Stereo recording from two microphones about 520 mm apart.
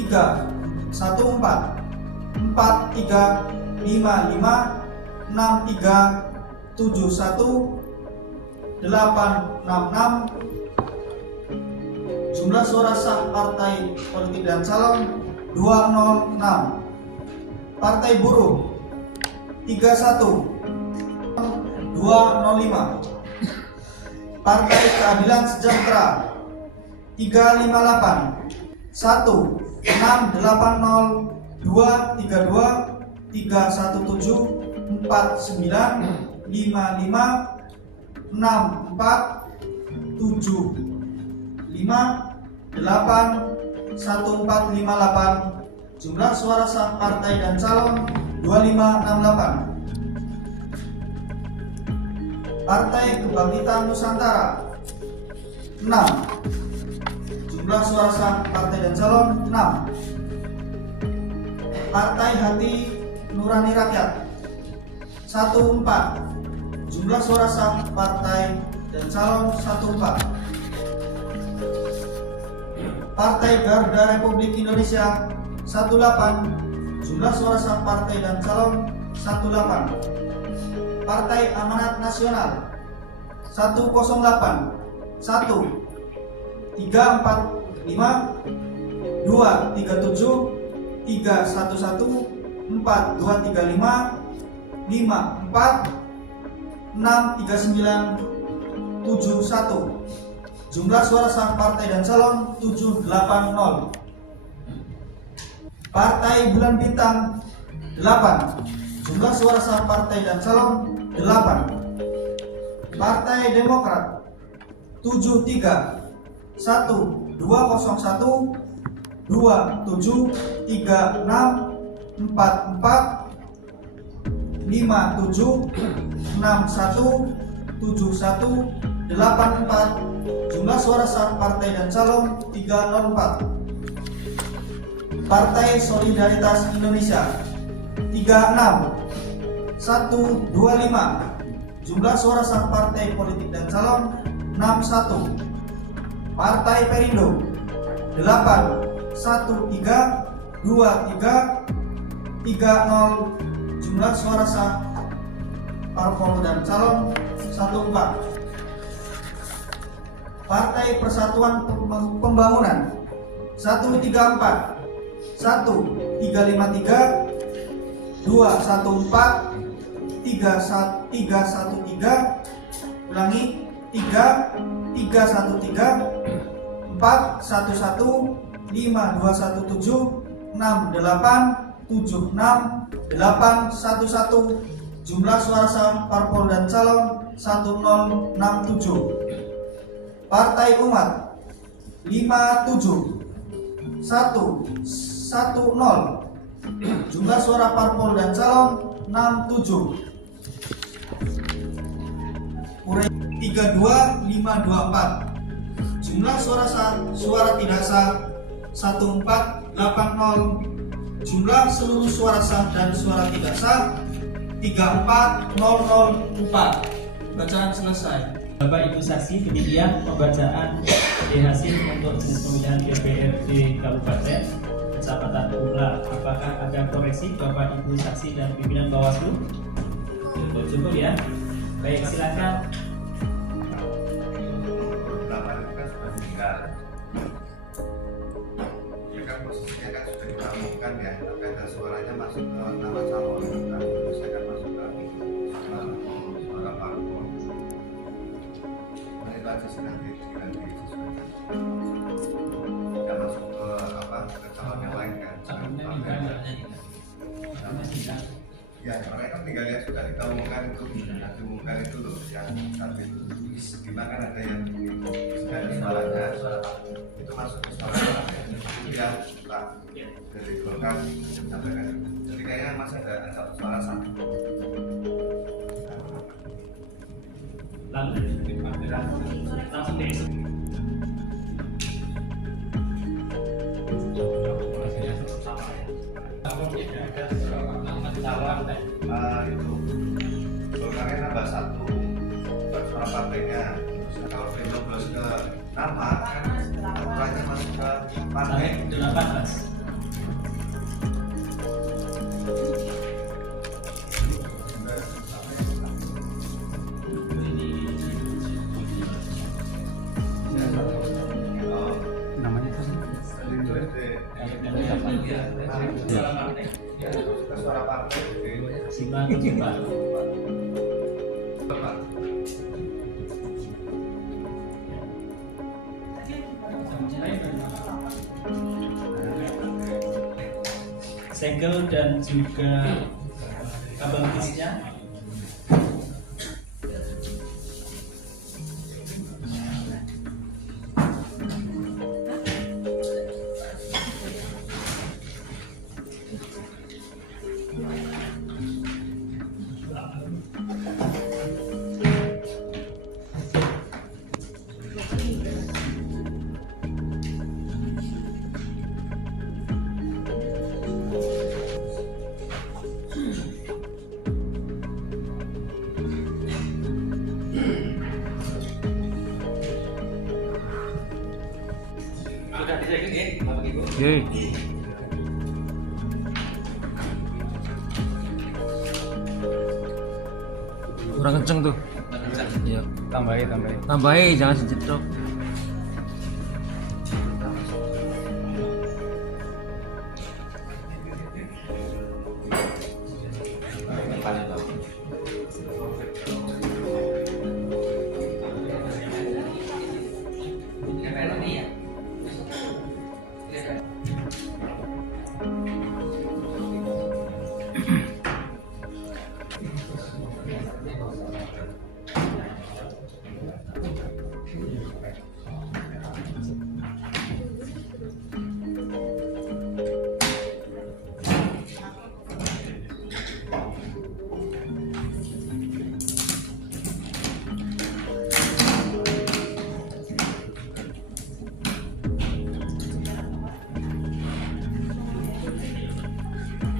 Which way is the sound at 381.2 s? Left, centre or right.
Left.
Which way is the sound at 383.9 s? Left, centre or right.
Left.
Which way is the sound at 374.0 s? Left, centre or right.
Left.